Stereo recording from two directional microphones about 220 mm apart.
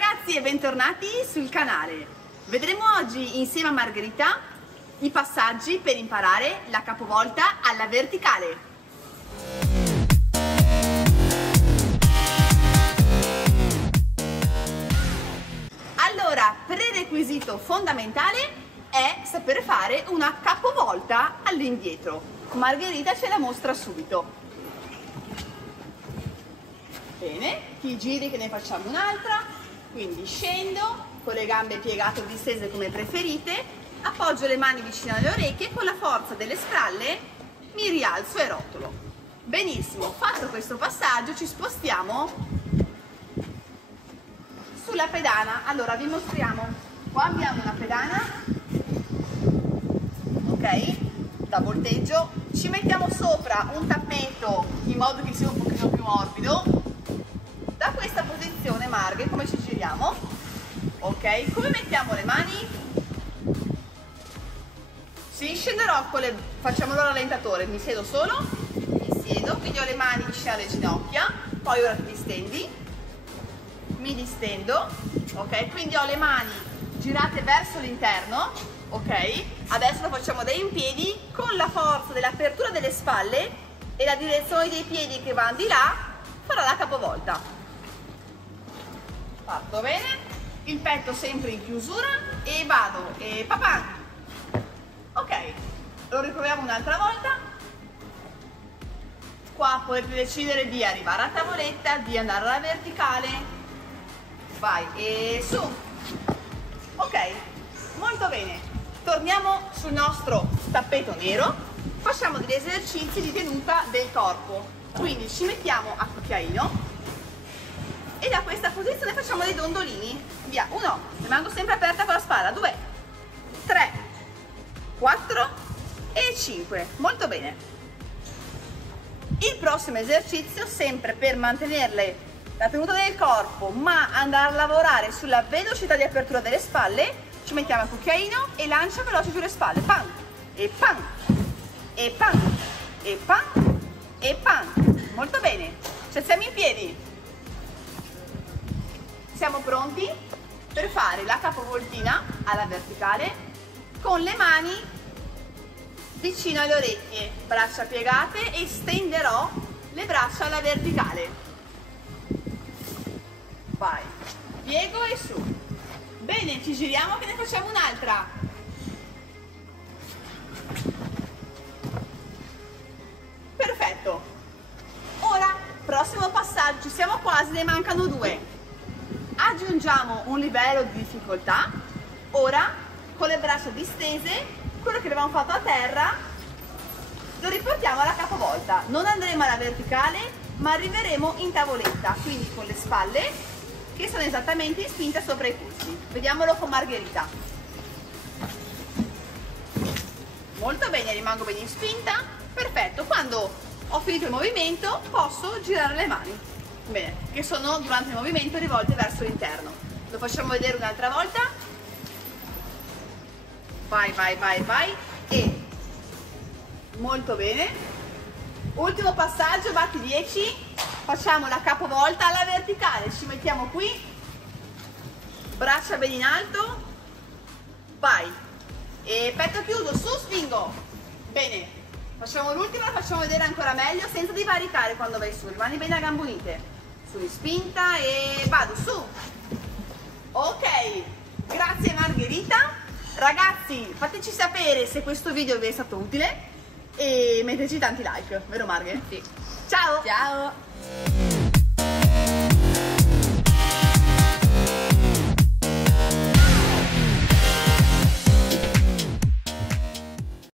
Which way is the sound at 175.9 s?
5° left (ahead or behind).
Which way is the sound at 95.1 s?
Centre (ahead or behind).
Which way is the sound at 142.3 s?
Centre (ahead or behind).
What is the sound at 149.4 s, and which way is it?
A woman's voice, centre (ahead or behind).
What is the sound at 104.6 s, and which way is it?
A woman's voice, centre (ahead or behind).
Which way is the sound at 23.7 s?
5° left (ahead or behind).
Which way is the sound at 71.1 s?
Centre (ahead or behind).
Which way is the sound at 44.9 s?
Centre (ahead or behind).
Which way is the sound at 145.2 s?
Centre (ahead or behind).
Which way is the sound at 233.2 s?
20° left (ahead or behind).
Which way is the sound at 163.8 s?
Centre (ahead or behind).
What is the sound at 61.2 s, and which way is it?
A woman's voice, centre (ahead or behind).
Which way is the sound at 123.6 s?
Centre (ahead or behind).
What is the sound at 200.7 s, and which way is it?
A woman's voice, 5° left (ahead or behind).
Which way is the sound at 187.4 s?
5° left (ahead or behind).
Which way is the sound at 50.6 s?
5° left (ahead or behind).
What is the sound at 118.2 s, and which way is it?
Speech, centre (ahead or behind).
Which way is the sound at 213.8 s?
Centre (ahead or behind).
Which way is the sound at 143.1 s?
Centre (ahead or behind).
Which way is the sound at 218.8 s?
10° left (ahead or behind).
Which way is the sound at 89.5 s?
Centre (ahead or behind).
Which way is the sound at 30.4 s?
Centre (ahead or behind).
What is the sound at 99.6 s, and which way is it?
A woman's voice, centre (ahead or behind).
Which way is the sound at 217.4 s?
10° left (ahead or behind).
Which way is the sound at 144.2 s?
Centre (ahead or behind).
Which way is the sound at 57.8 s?
Centre (ahead or behind).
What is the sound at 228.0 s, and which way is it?
A woman's voice, centre (ahead or behind).